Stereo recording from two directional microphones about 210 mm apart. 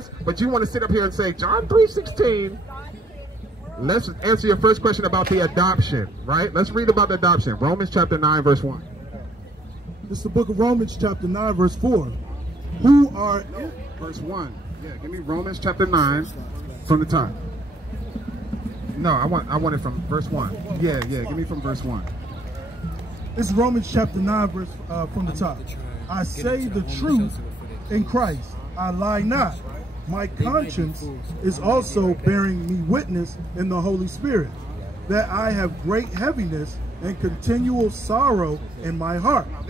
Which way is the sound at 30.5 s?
15° right (ahead or behind).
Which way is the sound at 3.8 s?
20° right (ahead or behind).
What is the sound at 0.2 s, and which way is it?
A man's voice, 20° right (ahead or behind).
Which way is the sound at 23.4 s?
15° right (ahead or behind).